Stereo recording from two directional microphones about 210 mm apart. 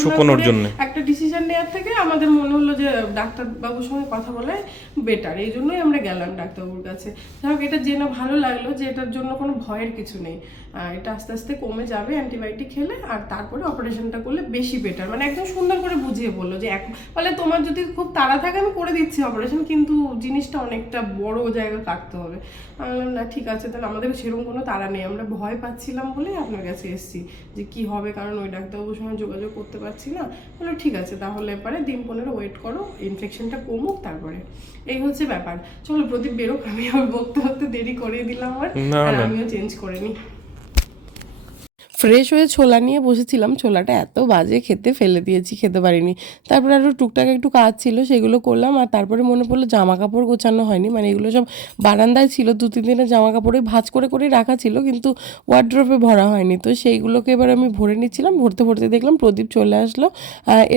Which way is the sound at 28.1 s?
10° left (ahead or behind).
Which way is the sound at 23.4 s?
10° left (ahead or behind).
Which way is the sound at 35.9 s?
10° left (ahead or behind).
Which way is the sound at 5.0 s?
10° left (ahead or behind).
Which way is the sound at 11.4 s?
10° left (ahead or behind).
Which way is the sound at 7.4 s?
5° left (ahead or behind).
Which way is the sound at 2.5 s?
5° left (ahead or behind).